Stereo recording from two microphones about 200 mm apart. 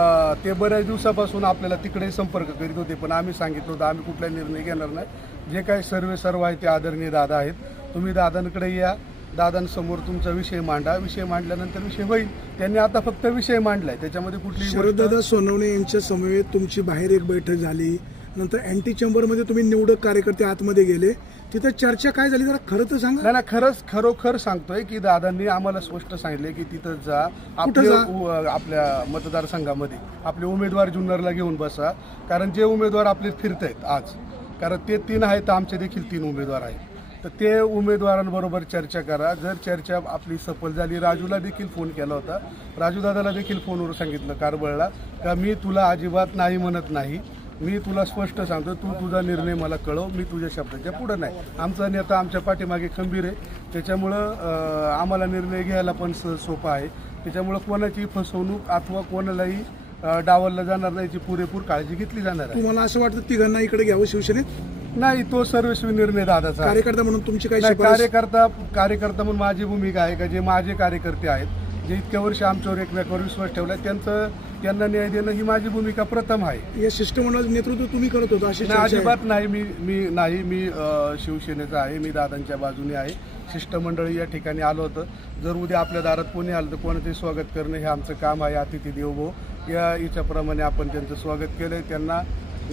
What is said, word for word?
ते बऱ्याच दिवसापासून आपल्याला तिकडे संपर्क करीत होते, पण आम्ही सांगितलं होतं आम्ही कुठला निर्णय घेणार नाही. जे काही सर्वे सर्व आहे ते आदरणीय दादा आहेत, तुम्ही दादांकडे या, दादांसमोर तुमचा विषय मांडा, विषय मांडल्यानंतर विषय होईल. त्यांनी आता फक्त विषय मांडलाय, त्याच्यामध्ये कुठली शरददादा सोनवणे यांच्या समवेत तुमची बाहेर एक बैठक झाली, नंतर अँटी चेंबरमध्ये तुम्ही निवडक कार्यकर्ते आतमध्ये गेले, तिथं चर्चा काय झाली जरा खरं तर सांगा. नाही ना, खरंच खरोखर सांगतोय की दादांनी आम्हाला स्पष्ट सांगितले की तिथं जा, आपल्या आपल्या मतदारसंघामध्ये आपले उमेदवार जुन्नरला घेऊन बसा, कारण जे उमेदवार आपले फिरत आहेत आज, कारण ते तीन आहेत, आमचे देखील तीन उमेदवार आहेत, तर ते उमेदवारांबरोबर चर्चा करा. जर चर्चा आपली सफल झाली, राजूला देखील फोन केला होता, राजू दादाला देखील फोनवर सांगितलं कारबळला का मी तुला अजिबात नाही म्हणत नाही, मी तुला स्पष्ट सांगतो, तू तुझा निर्णय मला कळव, मी तुझ्या शब्दाच्या पुढं नाही. आमचा नेता आमच्या पाठीमागे खंबीर आहे, त्याच्यामुळं आम्हाला निर्णय घ्यायला पण सोपा आहे. त्याच्यामुळं कोणाची फसवणूक अथवा कोणालाही डावलला जाणार नाही, याची पुरेपूर काळजी घेतली जाणार आहे. तुम्हाला असं वाटतं तिघांना इकडे घ्यावं शिवसेनेत? नाही, तो सर्वस्वी निर्णय दादाचा. कार्यकर्ता म्हणून तुमची काही कार्यकर्ता कार्यकर्ता म्हणून माझी भूमिका आहे का जे माझे कार्यकर्ते आहेत, जे इतक्या वर्ष आमच्यावर एकमेकावर विश्वास ठेवला, त्यांचं त्यांना न्याय देणं ही माझी भूमिका प्रथम आहे. या शिष्टमंडळाचं नेतृत्व तुम्ही करत होता अशी अजिबात नाही. मी मी नाही मी शिवसेनेचा आहे, मी दादांच्या बाजूने आहे. शिष्टमंडळी या ठिकाणी आलं होतं. जर उद्या आपल्या दारात कोणी आलं तर कोणाचे स्वागत करणं हे आमचं काम आहे. अतिथी देवो या याच्याप्रमाणे आपण त्यांचं स्वागत केलं. त्यांना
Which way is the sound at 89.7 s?
10° left (ahead or behind).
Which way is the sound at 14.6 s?
65° left (ahead or behind).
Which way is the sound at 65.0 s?
5° left (ahead or behind).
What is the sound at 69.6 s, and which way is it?
Speech, 5° left (ahead or behind).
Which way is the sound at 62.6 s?
65° left (ahead or behind).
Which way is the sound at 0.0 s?
10° left (ahead or behind).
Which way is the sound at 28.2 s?
10° left (ahead or behind).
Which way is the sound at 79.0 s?
5° left (ahead or behind).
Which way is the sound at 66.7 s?
65° left (ahead or behind).